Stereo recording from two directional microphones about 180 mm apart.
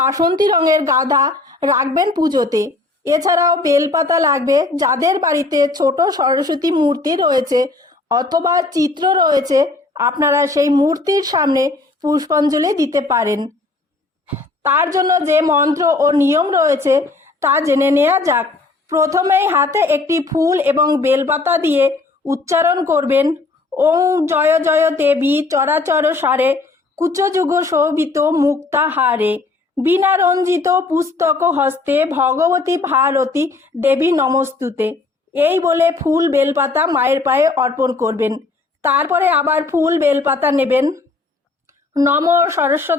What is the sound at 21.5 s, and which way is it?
A woman's voice, 10° right (ahead or behind).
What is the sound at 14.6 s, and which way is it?
A woman's voice, 10° right (ahead or behind).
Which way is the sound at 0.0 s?
20° right (ahead or behind).